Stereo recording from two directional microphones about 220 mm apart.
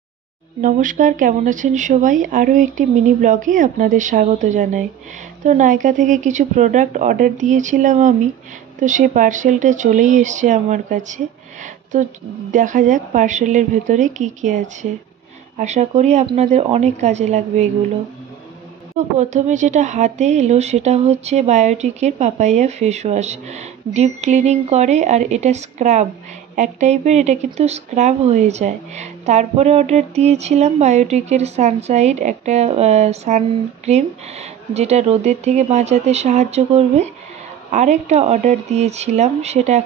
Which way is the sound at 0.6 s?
35° right (ahead or behind).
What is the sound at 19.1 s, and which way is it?
Speech, 35° right (ahead or behind).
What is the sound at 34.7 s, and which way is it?
Speech, 30° right (ahead or behind).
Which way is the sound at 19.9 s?
30° right (ahead or behind).